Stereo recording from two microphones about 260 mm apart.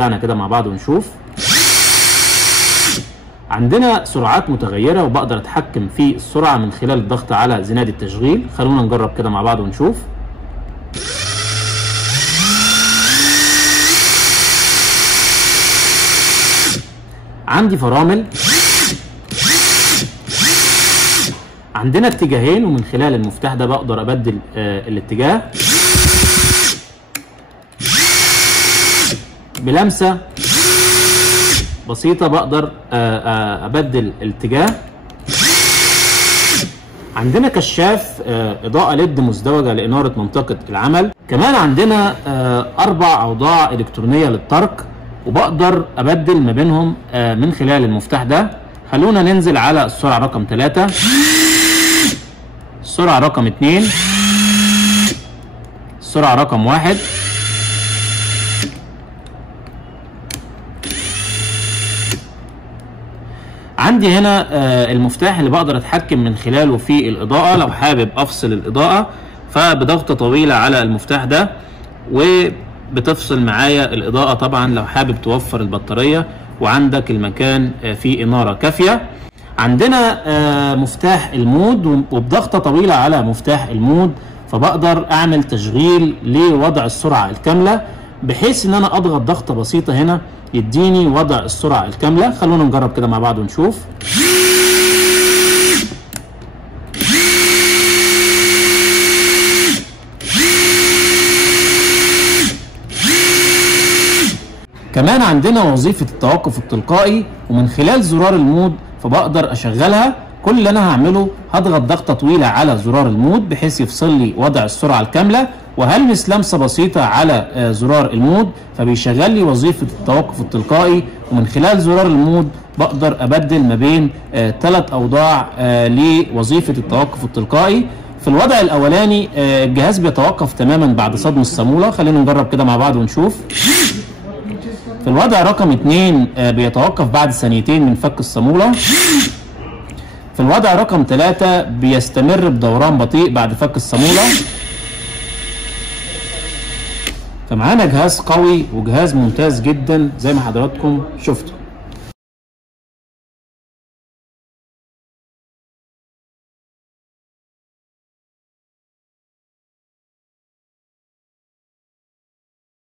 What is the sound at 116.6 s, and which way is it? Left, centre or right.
Speech, centre.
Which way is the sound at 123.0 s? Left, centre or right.
Centre.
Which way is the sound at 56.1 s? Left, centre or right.
Centre.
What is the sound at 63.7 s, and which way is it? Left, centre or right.
A man's voice, centre.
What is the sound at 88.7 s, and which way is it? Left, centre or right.
Speech, centre.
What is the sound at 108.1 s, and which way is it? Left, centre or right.
A man's voice, centre.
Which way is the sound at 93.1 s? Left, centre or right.
Centre.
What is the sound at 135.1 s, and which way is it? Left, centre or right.
Speech, centre.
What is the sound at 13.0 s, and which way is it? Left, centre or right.
Dental drill, centre.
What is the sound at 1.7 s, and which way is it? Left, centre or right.
Tools, centre.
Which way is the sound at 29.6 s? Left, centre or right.
Centre.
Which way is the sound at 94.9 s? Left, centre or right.
Centre.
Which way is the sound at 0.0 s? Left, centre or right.
Centre.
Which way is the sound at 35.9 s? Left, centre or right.
Centre.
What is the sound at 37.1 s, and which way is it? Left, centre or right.
Speech, centre.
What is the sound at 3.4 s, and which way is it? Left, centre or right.
A man's voice, centre.